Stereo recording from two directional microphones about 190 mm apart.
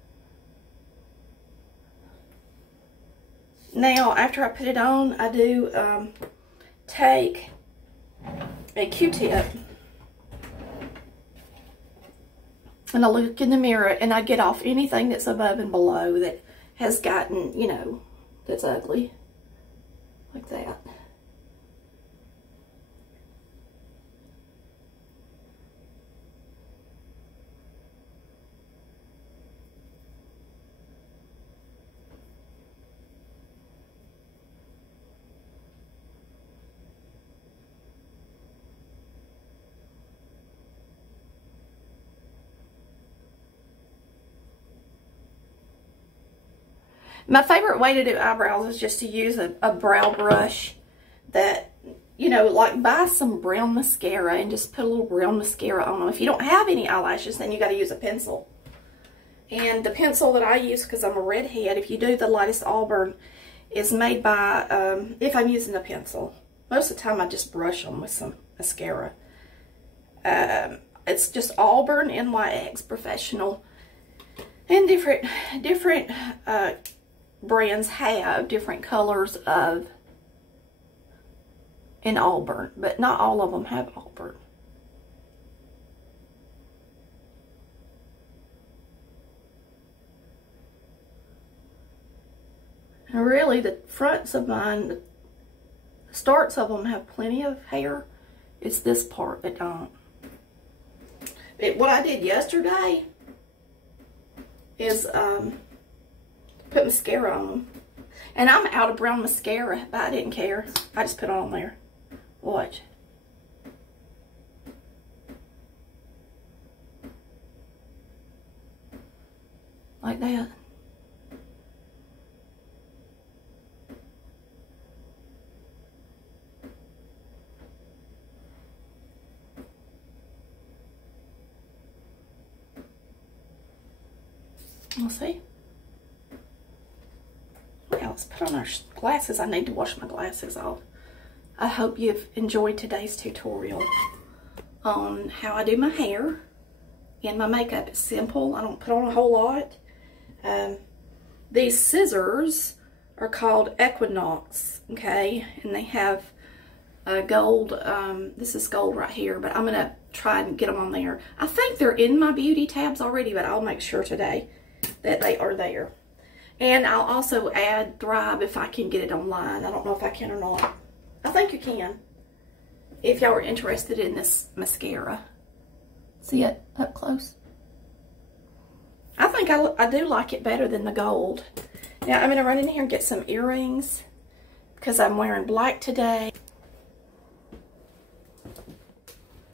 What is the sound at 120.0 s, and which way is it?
Speech, 5° right (ahead or behind).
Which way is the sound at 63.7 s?
Centre (ahead or behind).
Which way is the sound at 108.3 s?
10° left (ahead or behind).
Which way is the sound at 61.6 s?
Centre (ahead or behind).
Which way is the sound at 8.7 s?
15° right (ahead or behind).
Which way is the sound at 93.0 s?
5° left (ahead or behind).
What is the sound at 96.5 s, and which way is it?
Speech, centre (ahead or behind).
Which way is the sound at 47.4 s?
Centre (ahead or behind).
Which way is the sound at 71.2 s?
Centre (ahead or behind).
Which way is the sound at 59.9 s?
15° left (ahead or behind).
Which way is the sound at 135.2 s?
5° right (ahead or behind).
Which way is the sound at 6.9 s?
10° right (ahead or behind).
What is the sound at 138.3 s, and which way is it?
A woman's voice, 5° right (ahead or behind).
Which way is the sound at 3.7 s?
Centre (ahead or behind).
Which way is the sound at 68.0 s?
Centre (ahead or behind).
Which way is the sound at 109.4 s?
Centre (ahead or behind).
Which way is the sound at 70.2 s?
Centre (ahead or behind).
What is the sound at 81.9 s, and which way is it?
Speech, 10° right (ahead or behind).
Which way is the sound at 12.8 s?
5° right (ahead or behind).